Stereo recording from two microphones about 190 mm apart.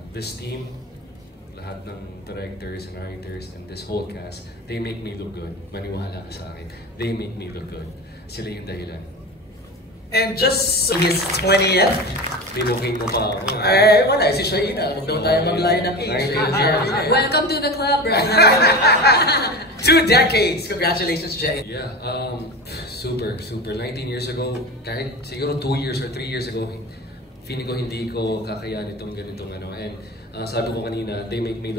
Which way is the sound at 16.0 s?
55° left (ahead or behind).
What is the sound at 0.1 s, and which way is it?
Speech, 60° left (ahead or behind).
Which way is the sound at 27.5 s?
60° left (ahead or behind).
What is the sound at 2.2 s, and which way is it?
Speech, 60° left (ahead or behind).